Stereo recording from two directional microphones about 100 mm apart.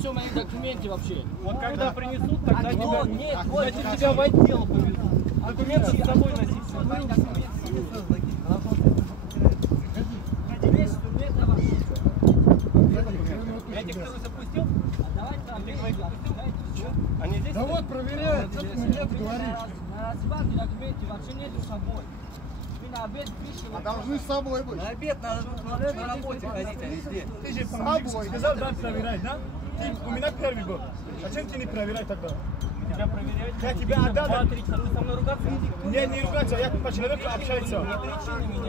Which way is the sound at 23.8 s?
5° left (ahead or behind).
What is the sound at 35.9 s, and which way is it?
Speech, 30° left (ahead or behind).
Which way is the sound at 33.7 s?
25° left (ahead or behind).